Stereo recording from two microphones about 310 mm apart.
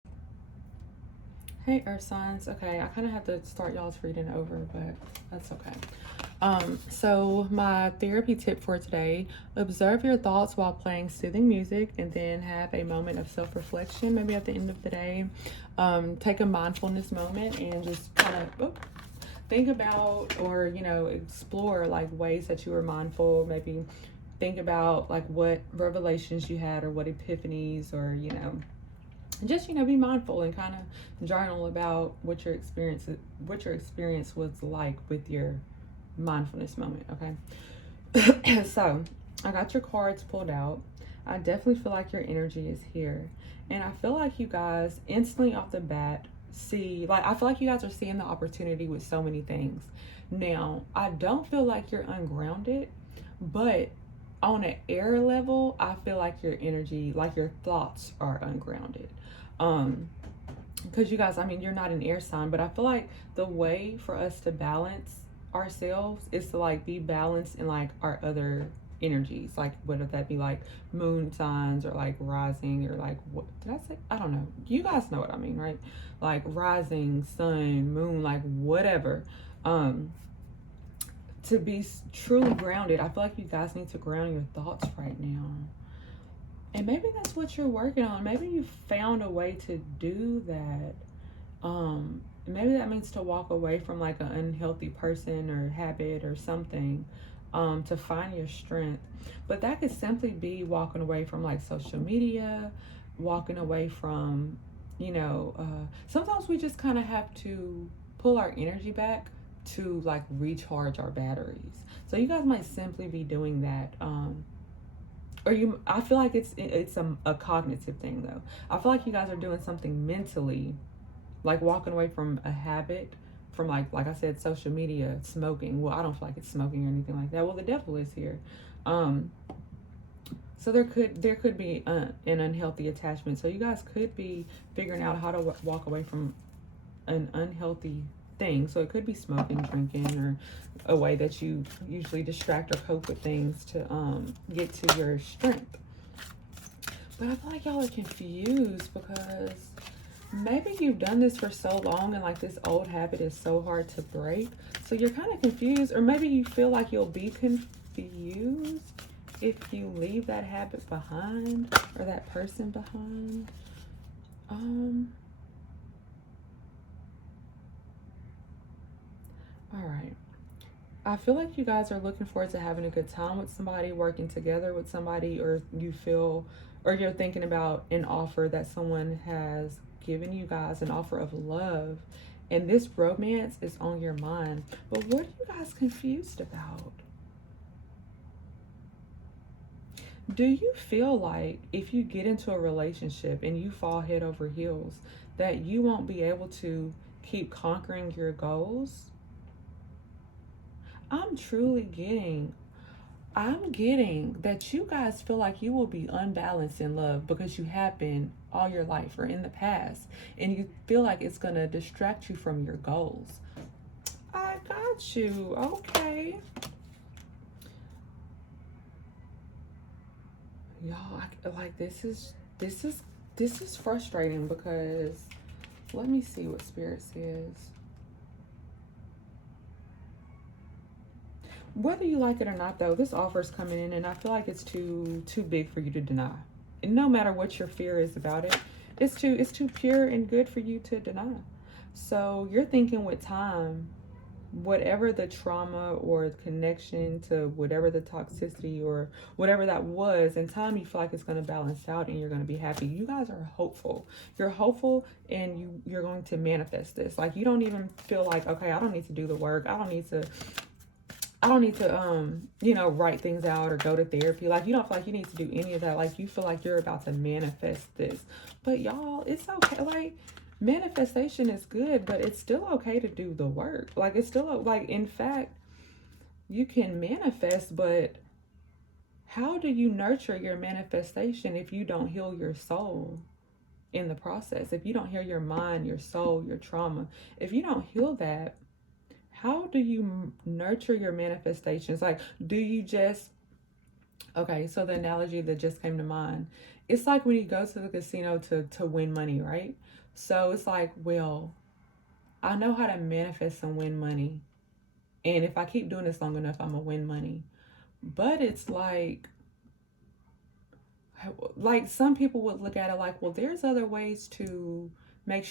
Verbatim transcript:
Hey, Earth signs. Okay, I kind of have to start y'all's reading over, but that's okay. Um, so my therapy tip for today, observe your thoughts while playing soothing music, and then have a moment of self-reflection, maybe at the end of the day. Um, take a mindfulness moment and just kind of oh, think about, or, you know, explore like ways that you were mindful. Maybe think about like what revelations you had, or what epiphanies, or, you know, just, you know, be mindful and kind of journal about what your experience, what your experience was like with your mindfulness moment. Okay. So I got your cards pulled out. I definitely feel like your energy is here, and I feel like you guys instantly off the bat see, like, I feel like you guys are seeing the opportunity with so many things. Now, I don't feel like you're ungrounded, but on an air level, I feel like your energy, like your thoughts are ungrounded. Um, because you guys, I mean, you're not an air sign, but I feel like the way for us to balance ourselves is to like be balanced in like our other energies, like whether that be like moon signs, or like rising, or like, what did I say? I don't know. You guys know what I mean, right? Like rising, sun, moon, like whatever. Um, to be truly grounded, I feel like you guys need to ground your thoughts right now. And maybe that's what you're working on. Maybe you found a way to do that. Um, maybe that means to walk away from like an unhealthy person or habit or something, um, to find your strength. But that could simply be walking away from like social media, walking away from, you know, uh, sometimes we just kind of have to pull our energy back to like recharge our batteries. So you guys might simply be doing that. Um, or you, I feel like it's, it's a, a cognitive thing though. I feel like you guys are doing something mentally, like walking away from a habit, from like, like I said, social media, smoking. Well, I don't feel like it's smoking or anything like that. Well, the devil is here. Um, so there could, there could be uh, an unhealthy attachment. So you guys could be figuring out how to w- walk away from an unhealthy thing. So it could be smoking, drinking, or a way that you usually distract or cope with things to um, get to your strength. But I feel like y'all are confused because maybe you've done this for so long and like this old habit is so hard to break. So you're kind of confused, or maybe you feel like you'll be confused if you leave that habit behind or that person behind. Um, All right. I feel like you guys are looking forward to having a good time with somebody, working together with somebody, or you feel, or you're thinking about an offer that someone has given you guys, an offer of love, and this romance is on your mind. But what are you guys confused about? Do you feel like if you get into a relationship and you fall head over heels, that you won't be able to keep conquering your goals? I'm truly getting, I'm getting that you guys feel like you will be unbalanced in love because you have been all your life or in the past, and you feel like it's going to distract you from your goals. I got you. Okay. Y'all, I, like this is, this is, this is frustrating because let me see what Spirit says. Whether you like it or not, though, this offer is coming in, and I feel like it's too too big for you to deny. And no matter what your fear is about it, it's too it's too pure and good for you to deny. So you're thinking with time, whatever the trauma or connection to whatever the toxicity or whatever that was, in time you feel like it's going to balance out and you're going to be happy. You guys are hopeful. You're hopeful, and you you're going to manifest this. Like, you don't even feel like, okay, I don't need to do the work. I don't need to I don't need to, um, you know, write things out or go to therapy. Like, you don't feel like you need to do any of that. Like, you feel like you're about to manifest this. But y'all, it's okay. Like, manifestation is good, but it's still okay to do the work. Like, it's still, like, in fact, you can manifest, but how do you nurture your manifestation if you don't heal your soul in the process? If you don't heal your mind, your soul, your trauma, if you don't heal that, how do you nurture your manifestations? Like, do you just, okay, so the analogy that just came to mind, it's like when you go to the casino to, to win money, right? So it's like, well, I know how to manifest and win money. And if I keep doing this long enough, I'm going to win money. But it's like, like some people would look at it like, well, there's other ways to make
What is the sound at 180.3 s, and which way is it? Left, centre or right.
Speech, centre.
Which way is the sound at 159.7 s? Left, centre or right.
Right.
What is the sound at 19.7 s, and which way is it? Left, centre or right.
Speech, right.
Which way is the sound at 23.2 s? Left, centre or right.
Centre.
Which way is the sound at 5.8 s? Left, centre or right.
Centre.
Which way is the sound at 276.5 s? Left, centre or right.
Centre.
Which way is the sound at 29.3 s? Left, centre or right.
Centre.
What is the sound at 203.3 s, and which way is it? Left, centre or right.
Speech, right.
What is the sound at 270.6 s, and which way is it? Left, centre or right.
Speech, centre.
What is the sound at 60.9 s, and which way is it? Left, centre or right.
Speech, centre.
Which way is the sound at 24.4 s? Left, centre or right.
Centre.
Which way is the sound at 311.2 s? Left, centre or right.
Right.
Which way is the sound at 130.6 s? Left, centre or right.
Centre.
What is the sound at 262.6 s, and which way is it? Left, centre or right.
Speech, right.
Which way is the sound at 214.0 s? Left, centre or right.
Centre.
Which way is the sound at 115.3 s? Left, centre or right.
Centre.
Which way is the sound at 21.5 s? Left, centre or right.
Centre.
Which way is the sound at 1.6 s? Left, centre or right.
Centre.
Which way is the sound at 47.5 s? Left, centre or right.
Centre.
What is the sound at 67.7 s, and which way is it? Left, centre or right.
A woman's voice, centre.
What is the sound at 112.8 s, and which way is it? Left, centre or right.
Speech, centre.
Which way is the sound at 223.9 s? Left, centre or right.
Centre.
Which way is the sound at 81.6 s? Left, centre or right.
Centre.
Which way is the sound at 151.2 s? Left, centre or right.
Centre.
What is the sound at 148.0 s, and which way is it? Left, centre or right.
Speech, centre.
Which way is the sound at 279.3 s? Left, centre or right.
Centre.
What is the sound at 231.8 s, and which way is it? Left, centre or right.
Speech, centre.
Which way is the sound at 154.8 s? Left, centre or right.
Right.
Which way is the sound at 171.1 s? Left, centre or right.
Centre.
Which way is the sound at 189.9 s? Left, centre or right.
Centre.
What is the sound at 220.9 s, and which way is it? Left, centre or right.
Speech, centre.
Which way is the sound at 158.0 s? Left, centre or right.
Centre.